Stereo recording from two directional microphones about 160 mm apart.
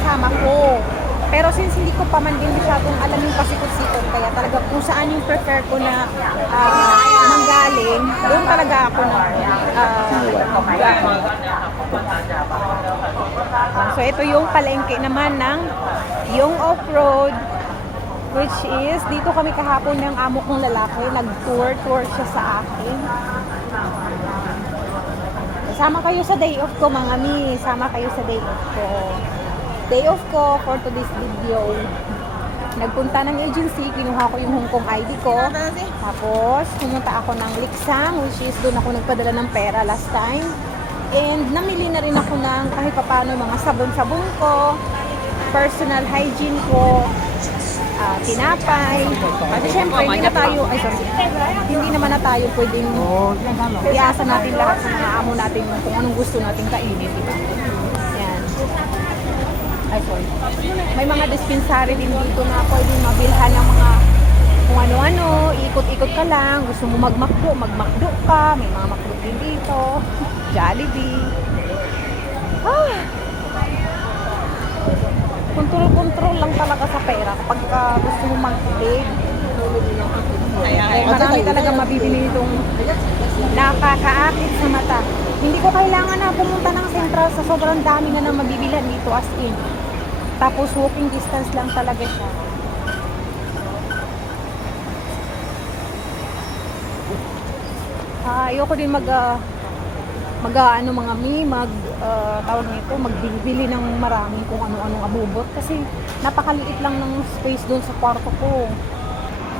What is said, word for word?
kasama ko. Pero since hindi ko pa man din masyadong alam yung pasikot-sikot, kaya talaga kung saan yung prefer ko na uh, manggaling, doon talaga ako na uh, so ito yung palengke naman ng yung off-road, which is dito kami kahapon ng amo kong lalaki, nag-tour, tour siya sa akin. Sama kayo sa day off ko mga mi, sama kayo sa day off ko. Day off ko for today's video. Nagpunta ng agency, kinuha ko yung Hong Kong I D ko. Tapos, pumunta ako ng Liksang, which is doon ako nagpadala ng pera last time. And namili na rin ako ng kahit papano mga sabon-sabon ko, personal hygiene ko, uh, tinapay. Kasi syempre, hindi na tayo, ay sorry, hindi naman na tayo pwedeng iasa natin lahat sa mga amo natin kung anong gusto natin kainin, diba? Yan. Ay, sorry. May mga dispensary din dito na pwedeng mabilhan ng mga kung ano-ano, ikot-ikot ka lang, gusto mo magmakdo, magmakdo ka, may mga makdo din dito, Jollibee. Ah! Kontrol-kontrol lang talaga sa pera kapag uh, gusto mo mag-save. Eh, marami talaga mabibili itong nakakaakit sa mata. Hindi ko kailangan na pumunta ng Central sa sobrang dami na nang mabibilan dito as in. Tapos walking distance lang talaga siya. Uh, ayoko din mag uh, mag uh, ano mga mi mag uh, tawag nito magbili ng maraming kung ano-anong abubot kasi napakaliit lang ng space doon sa kwarto ko.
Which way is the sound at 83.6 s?
10° right (ahead or behind).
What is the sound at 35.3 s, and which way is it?
Speech, 10° right (ahead or behind).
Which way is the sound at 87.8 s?
25° right (ahead or behind).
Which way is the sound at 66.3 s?
20° right (ahead or behind).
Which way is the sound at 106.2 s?
20° right (ahead or behind).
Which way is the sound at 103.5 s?
15° right (ahead or behind).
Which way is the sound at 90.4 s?
10° right (ahead or behind).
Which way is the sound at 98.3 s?
10° right (ahead or behind).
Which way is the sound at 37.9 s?
20° right (ahead or behind).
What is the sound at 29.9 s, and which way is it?
A woman's voice, 20° right (ahead or behind).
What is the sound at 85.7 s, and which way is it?
Speech, 20° right (ahead or behind).